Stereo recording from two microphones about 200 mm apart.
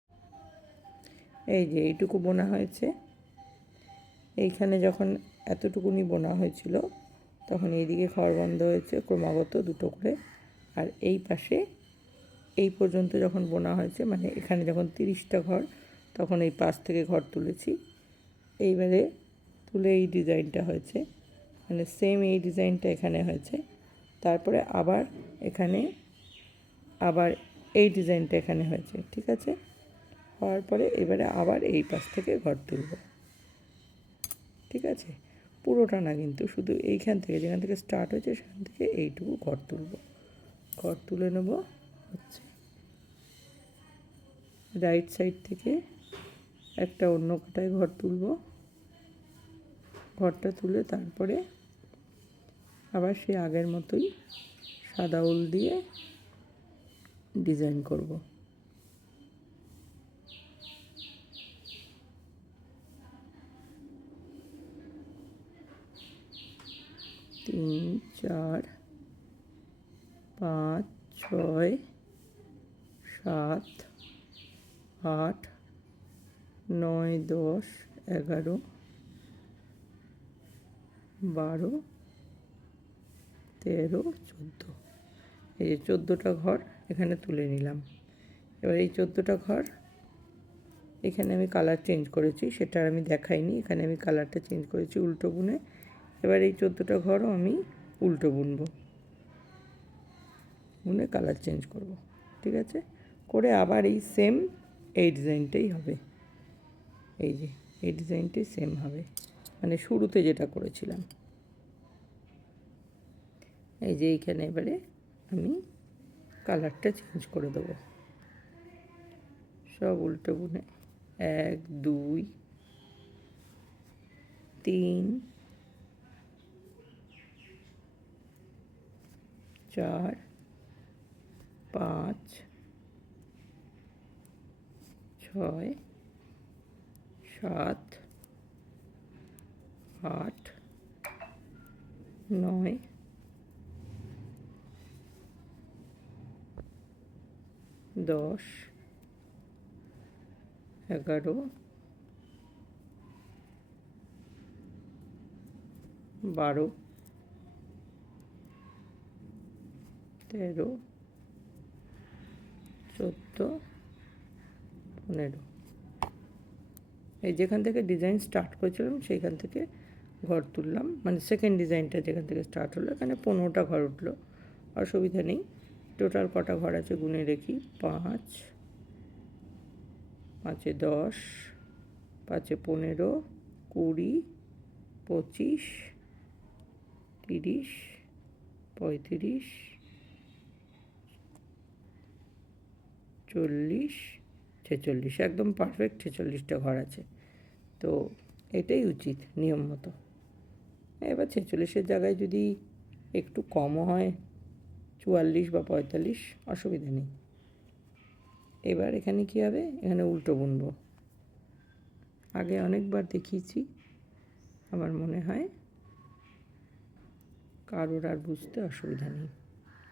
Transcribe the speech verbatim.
এই যে এইটুকু বোনা হয়েছে। এইখানে যখন এতটুকুনি বোনা হয়েছিল তখন এইদিকে খাওয়ার বন্ধ হয়েছে ক্রমাগত দুটো করে, আর এই পাশে এই পর্যন্ত যখন বোনা হয়েছে মানে এখানে যখন তিরিশটা ঘর তখন এই পাশ থেকে ঘর তুলেছি। এইবারে তুলে এই ডিজাইনটা হয়েছে, মানে সেম এই ডিজাইনটা এখানে হয়েছে। তারপরে আবার এখানে আবার এই ডিজাইনটা এখানে হয়েছে, ঠিক আছে। হওয়ার পরে এবারে আবার এই পাশ থেকে ঘর তুলব, ঠিক আছে। পুরোটা না কিন্তু, শুধু এইখান থেকে যেখান থেকে স্টার্ট হয়েছে সেখান থেকে এইটুকু ঘর তুলব। ঘর তুলে নেব হচ্ছে রাইট সাইড থেকে একটা অন্য কাটায় ঘর তুলব। ঘরটা তুলে তারপরে আবার সেই আগের মতোই সাদা উল দিয়ে ডিজাইন করব। তিন চার পাঁচ ছয় সাত আট নয় দশ এগারো বারো তেরো চোদ্দো, এই যে চোদ্দোটা ঘর এখানে তুলে নিলাম। এবার এই চোদ্দোটা ঘর এখানে আমি কালার চেঞ্জ করেছি, সেটা আমি দেখাইনি। এখানে আমি কালারটা চেঞ্জ করেছি উল্টো বুনে। এবার এই চোদ্দোটা ঘরও আমি উল্টো বুনবো, বুনে কালার চেঞ্জ করব, ঠিক আছে। করে আবার এই সেম এই ডিজাইনটাই হবে, এই যে এই ডিজাইনটাই সেম হবে, মানে শুরুতে যেটা করেছিলাম। এই যে এইখানে এবারে আমি কালারটা চেঞ্জ করে দেবো, সব উল্টো বুনে এক দুই তিন চার পাঁচ ছয় সাত আট নয় দশ এগারো বারো তেরো চোদ্দো পনেরো। এই যেখান থেকে ডিজাইন স্টার্ট করেছিলাম সেইখান থেকে ঘর তুললাম, মানে সেকেন্ড ডিজাইনটা যেখান থেকে স্টার্ট হলো এখানে পনেরোটা ঘর উঠলো, অসুবিধা নেই। টোটাল কটা ঘর আছে গুনে রেখি, পাঁচ পাঁচে দশ পাঁচে পনেরো কুড়ি পঁচিশ তিরিশ পঁয়ত্রিশ চল্লিশ ছেচল্লিশ, একদম পারফেক্ট ছেচল্লিশটা ঘর আছে। তো এটাই উচিত নিয়ম মতো। এবার ছেচল্লিশের জায়গায় যদি একটু কমও হয় চুয়াল্লিশ বা পঁয়তাল্লিশ, অসুবিধা নেই। এবার এখানে কী হবে, এখানে উল্টো বুনবো। আগে অনেকবার দেখিয়েছি, আমার মনে হয় কারোর আর বুঝতে অসুবিধা নেই।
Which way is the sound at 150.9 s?
5° left (ahead or behind).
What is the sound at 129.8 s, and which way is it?
Speech, 5° left (ahead or behind).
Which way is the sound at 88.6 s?
10° left (ahead or behind).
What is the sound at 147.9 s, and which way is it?
Speech, 10° left (ahead or behind).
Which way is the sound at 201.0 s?
5° left (ahead or behind).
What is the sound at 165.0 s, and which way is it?
Speech, 10° left (ahead or behind).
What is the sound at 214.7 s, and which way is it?
Speech, 5° left (ahead or behind).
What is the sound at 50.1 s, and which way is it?
Speech, 15° left (ahead or behind).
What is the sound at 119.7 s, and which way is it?
Speech, 5° left (ahead or behind).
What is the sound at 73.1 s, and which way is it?
Speech, 15° left (ahead or behind).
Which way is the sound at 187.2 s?
10° left (ahead or behind).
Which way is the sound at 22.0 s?
10° left (ahead or behind).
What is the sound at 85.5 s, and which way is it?
Speech, 15° left (ahead or behind).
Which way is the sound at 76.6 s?
15° left (ahead or behind).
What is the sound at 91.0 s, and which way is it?
Speech, 15° left (ahead or behind).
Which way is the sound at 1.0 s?
10° left (ahead or behind).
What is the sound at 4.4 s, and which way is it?
Speech, 10° left (ahead or behind).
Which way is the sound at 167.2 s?
5° left (ahead or behind).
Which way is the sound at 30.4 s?
15° left (ahead or behind).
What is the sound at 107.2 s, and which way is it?
Speech, 15° left (ahead or behind).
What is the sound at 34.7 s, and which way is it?
Speech, 10° left (ahead or behind).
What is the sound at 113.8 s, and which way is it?
Speech, 10° left (ahead or behind).